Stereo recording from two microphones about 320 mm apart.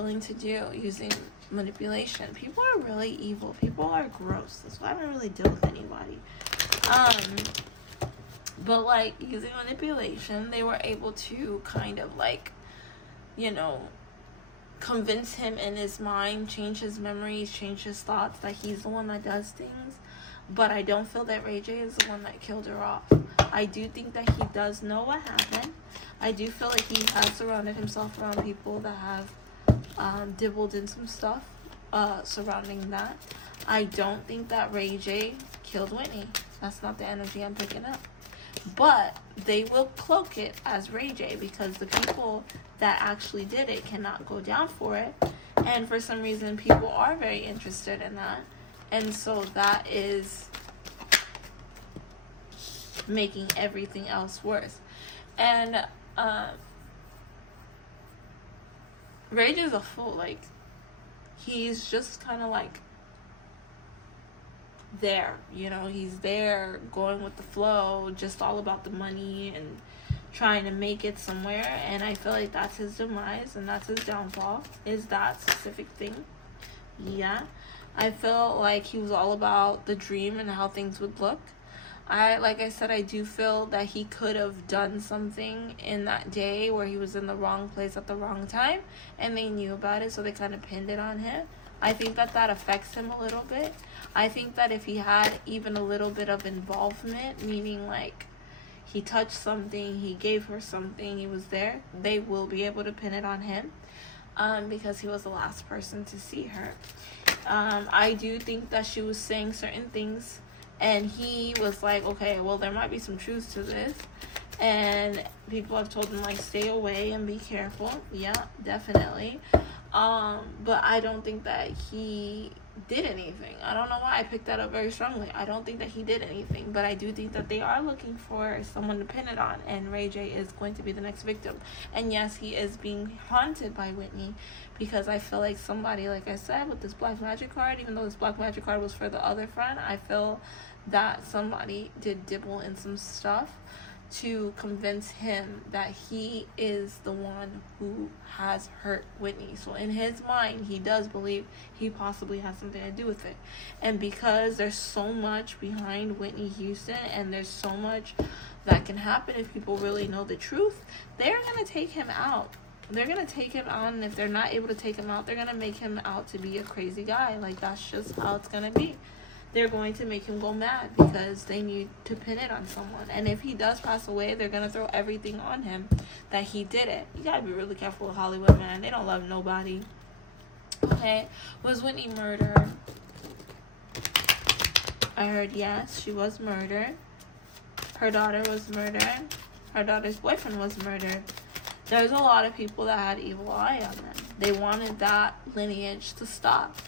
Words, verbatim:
willing to do using manipulation. People are really evil. People are gross. That's why I don't really deal with anybody. Um, but like using manipulation, they were able to kind of like, you know, convince him in his mind, change his memories, change his thoughts that he's the one that does things. But I don't feel that Ray J is the one that killed her off. I do think that he does know what happened. I do feel like he has surrounded himself around people that have um, dibbled in some stuff uh, surrounding that. I don't think that Ray J killed Whitney. That's not the energy I'm picking up. But they will cloak it as Ray J because the people that actually did it cannot go down for it. And for some reason, people are very interested in that. And so that is making everything else worse. And uh, Ray J is a fool. Like, he's just kind of like there, you know, he's there going with the flow, just all about the money and trying to make it somewhere. And I feel like that's his demise and that's his downfall, is that specific thing. Yeah, I feel like he was all about the dream and how things would look. I, like I said, I do feel that he could have done something in that day where he was in the wrong place at the wrong time and they knew about it, so they kind of pinned it on him. I think that that affects him a little bit. I think that if he had even a little bit of involvement, meaning like he touched something, he gave her something, he was there, they will be able to pin it on him um, because he was the last person to see her. Um, I do think that she was saying certain things and he was like, okay, well, there might be some truth to this. And people have told him, like, stay away and be careful. Yeah, definitely. Um, but I don't think that he did anything. I don't know why I picked that up very strongly. I don't think that he did anything, but I do think that they are looking for someone to pin it on, and Ray J is going to be the next victim. And yes, he is being haunted by Whitney, because I feel like somebody, like I said, with this black magic card, even though this black magic card was for the other friend, I feel that somebody did dibble in some stuff to convince him that he is the one who has hurt Whitney. So in his mind, he does believe he possibly has something to do with it. And because there's so much behind Whitney Houston, and there's so much that can happen if people really know the truth, they're going to take him out. They're going to take him out, and if they're not able to take him out, they're going to make him out to be a crazy guy. Like, that's just how it's going to be. They're going to make him go mad because they need to pin it on someone. And if he does pass away, they're going to throw everything on him that he did it. You got to be really careful with Hollywood, man. They don't love nobody. Okay. Was Whitney murdered? I heard yes, she was murdered. Her daughter was murdered. Her daughter's boyfriend was murdered. There's a lot of people that had evil eye on them. They wanted that lineage to stop.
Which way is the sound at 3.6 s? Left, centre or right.
Left.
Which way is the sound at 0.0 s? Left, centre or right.
Left.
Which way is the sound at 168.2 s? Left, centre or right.
Left.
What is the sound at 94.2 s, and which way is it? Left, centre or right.
Speech, left.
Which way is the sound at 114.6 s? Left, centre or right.
Left.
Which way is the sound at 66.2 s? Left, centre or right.
Centre.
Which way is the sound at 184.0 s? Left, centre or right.
Centre.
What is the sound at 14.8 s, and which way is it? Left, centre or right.
A woman's voice, left.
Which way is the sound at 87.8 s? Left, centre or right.
Left.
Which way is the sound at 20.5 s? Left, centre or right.
Left.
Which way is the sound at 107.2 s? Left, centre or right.
Left.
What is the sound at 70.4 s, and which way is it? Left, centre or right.
A woman's voice, left.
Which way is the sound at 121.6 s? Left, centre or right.
Left.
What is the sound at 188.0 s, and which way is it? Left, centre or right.
A woman's voice, left.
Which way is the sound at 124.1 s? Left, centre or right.
Left.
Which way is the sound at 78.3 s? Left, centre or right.
Left.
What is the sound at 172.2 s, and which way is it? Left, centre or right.
A woman's voice, left.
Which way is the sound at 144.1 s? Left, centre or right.
Left.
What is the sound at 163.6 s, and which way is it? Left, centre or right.
A woman's voice, left.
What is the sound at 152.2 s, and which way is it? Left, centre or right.
Speech, left.